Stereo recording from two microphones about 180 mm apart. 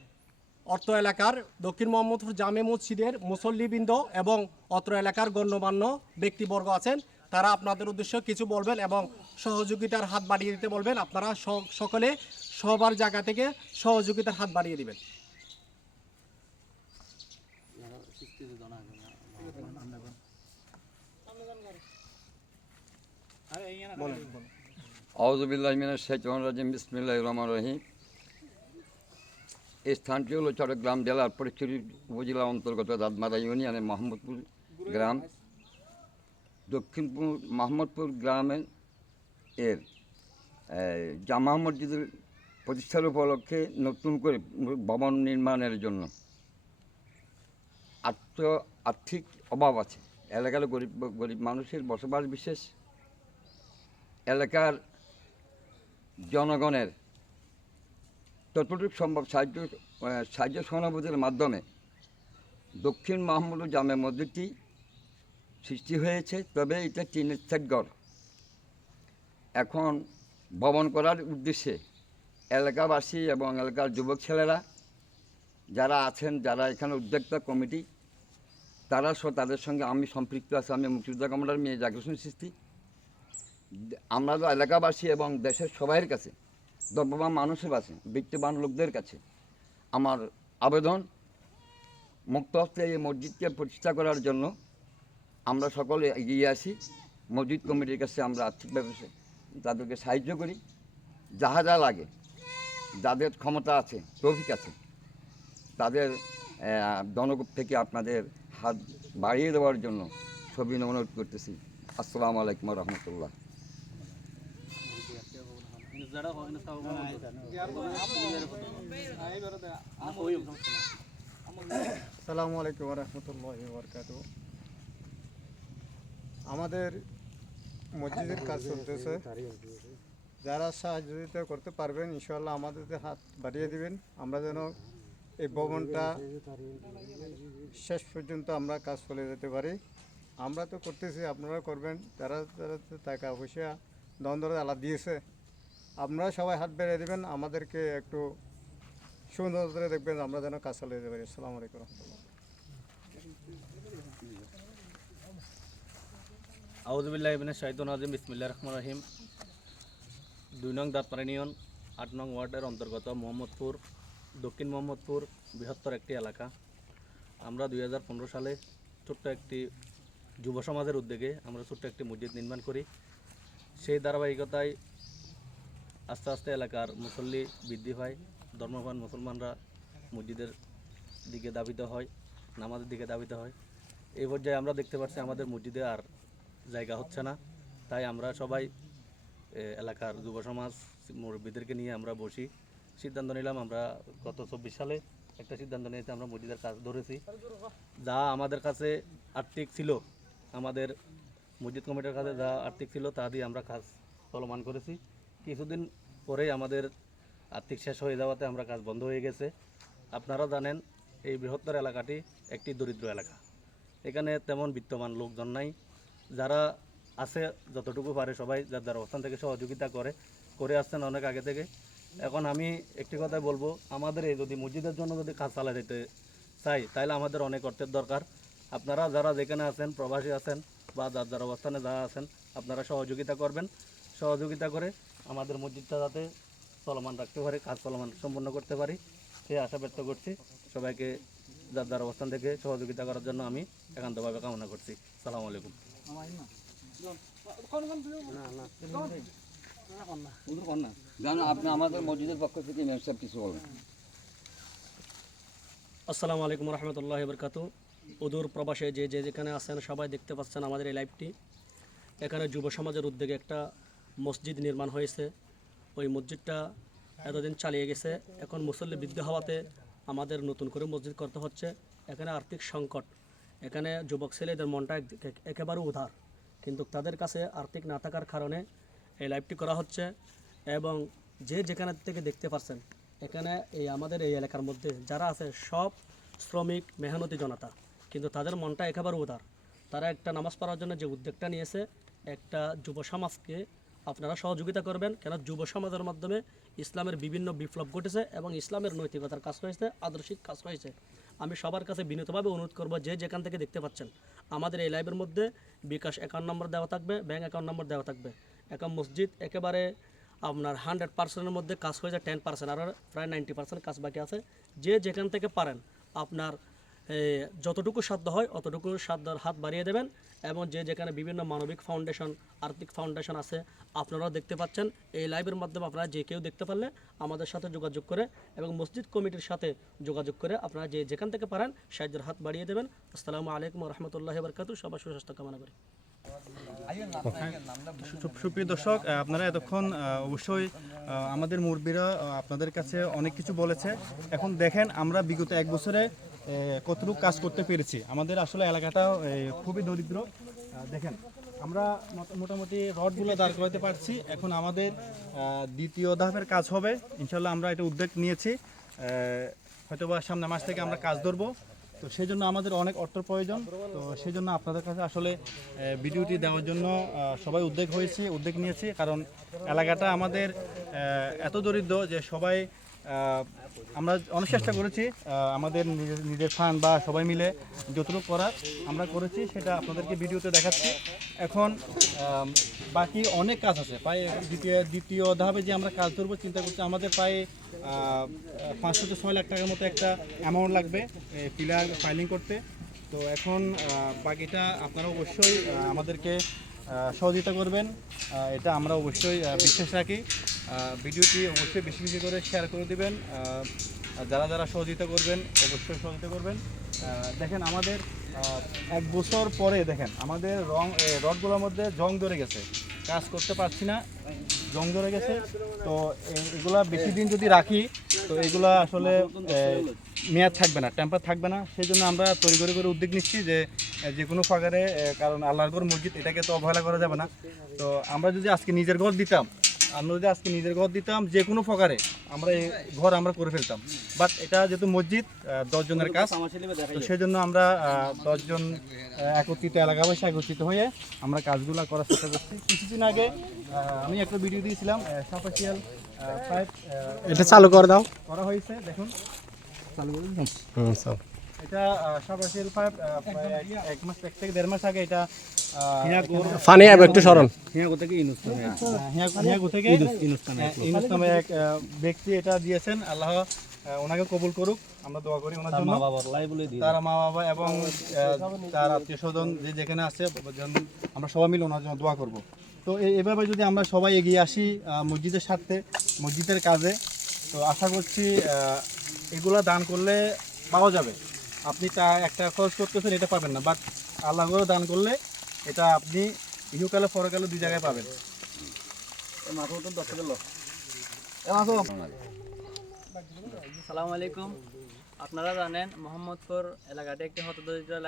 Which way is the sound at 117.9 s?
70° left (ahead or behind).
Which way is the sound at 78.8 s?
5° left (ahead or behind).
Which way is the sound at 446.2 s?
15° right (ahead or behind).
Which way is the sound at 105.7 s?
10° left (ahead or behind).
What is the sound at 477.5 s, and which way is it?
Speech, 20° right (ahead or behind).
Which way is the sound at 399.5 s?
25° left (ahead or behind).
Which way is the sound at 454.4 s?
15° right (ahead or behind).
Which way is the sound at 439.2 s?
35° right (ahead or behind).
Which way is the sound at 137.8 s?
Centre (ahead or behind).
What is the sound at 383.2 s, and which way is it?
Speech, 30° right (ahead or behind).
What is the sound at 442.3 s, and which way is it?
Speech, 55° right (ahead or behind).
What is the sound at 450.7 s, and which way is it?
A man's voice, 10° left (ahead or behind).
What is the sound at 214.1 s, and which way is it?
Speech, 5° left (ahead or behind).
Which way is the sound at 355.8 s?
25° left (ahead or behind).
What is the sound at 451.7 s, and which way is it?
Speech, 5° right (ahead or behind).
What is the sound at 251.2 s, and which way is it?
Speech, 35° left (ahead or behind).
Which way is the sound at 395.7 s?
45° right (ahead or behind).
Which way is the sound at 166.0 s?
5° left (ahead or behind).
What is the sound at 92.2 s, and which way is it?
A man's voice, 10° left (ahead or behind).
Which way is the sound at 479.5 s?
15° right (ahead or behind).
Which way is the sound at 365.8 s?
50° right (ahead or behind).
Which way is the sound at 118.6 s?
60° left (ahead or behind).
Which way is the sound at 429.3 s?
5° left (ahead or behind).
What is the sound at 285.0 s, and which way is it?
Speech, 15° left (ahead or behind).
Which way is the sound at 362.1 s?
25° right (ahead or behind).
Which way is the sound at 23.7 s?
10° left (ahead or behind).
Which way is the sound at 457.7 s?
65° right (ahead or behind).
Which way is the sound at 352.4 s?
30° left (ahead or behind).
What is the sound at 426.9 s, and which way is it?
Speech, 15° right (ahead or behind).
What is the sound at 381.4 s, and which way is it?
Speech, 5° right (ahead or behind).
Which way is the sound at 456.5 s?
Centre (ahead or behind).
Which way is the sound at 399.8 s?
Centre (ahead or behind).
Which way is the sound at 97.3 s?
5° left (ahead or behind).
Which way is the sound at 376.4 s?
20° right (ahead or behind).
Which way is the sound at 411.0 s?
Centre (ahead or behind).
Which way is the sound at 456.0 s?
45° right (ahead or behind).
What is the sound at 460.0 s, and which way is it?
Speech, 65° right (ahead or behind).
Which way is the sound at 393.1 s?
70° right (ahead or behind).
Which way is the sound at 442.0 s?
40° right (ahead or behind).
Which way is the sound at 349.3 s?
5° left (ahead or behind).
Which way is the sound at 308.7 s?
Centre (ahead or behind).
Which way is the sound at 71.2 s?
5° left (ahead or behind).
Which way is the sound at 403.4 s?
Centre (ahead or behind).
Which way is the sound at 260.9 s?
5° left (ahead or behind).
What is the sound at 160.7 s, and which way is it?
Speech, centre (ahead or behind).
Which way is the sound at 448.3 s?
15° right (ahead or behind).